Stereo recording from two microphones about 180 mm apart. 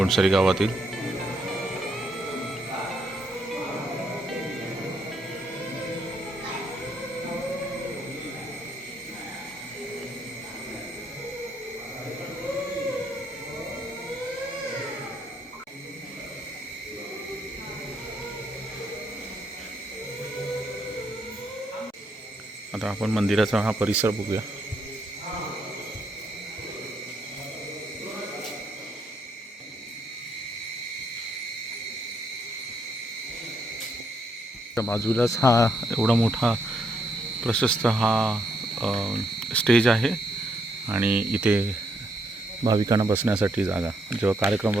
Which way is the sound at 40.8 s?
10° right (ahead or behind).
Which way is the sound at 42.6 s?
20° right (ahead or behind).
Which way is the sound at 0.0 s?
Centre (ahead or behind).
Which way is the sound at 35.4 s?
15° left (ahead or behind).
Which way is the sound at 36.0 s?
Centre (ahead or behind).